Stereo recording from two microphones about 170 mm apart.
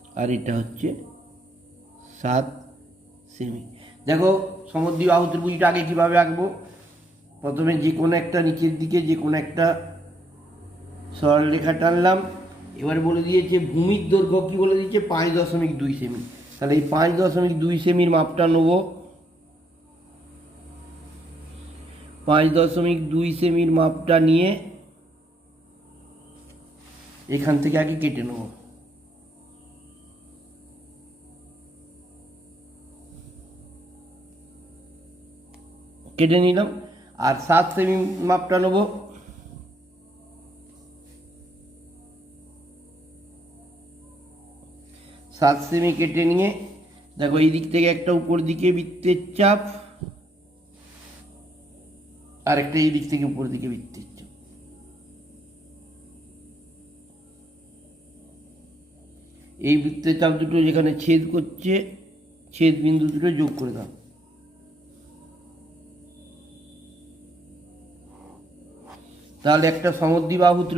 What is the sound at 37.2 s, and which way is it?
Speech, 20° right (ahead or behind).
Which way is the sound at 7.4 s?
15° right (ahead or behind).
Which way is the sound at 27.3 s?
15° right (ahead or behind).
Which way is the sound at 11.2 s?
30° right (ahead or behind).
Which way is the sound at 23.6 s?
35° right (ahead or behind).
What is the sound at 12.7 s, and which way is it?
A man's voice, 5° left (ahead or behind).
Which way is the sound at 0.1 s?
45° right (ahead or behind).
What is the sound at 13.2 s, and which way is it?
A man's voice, 20° left (ahead or behind).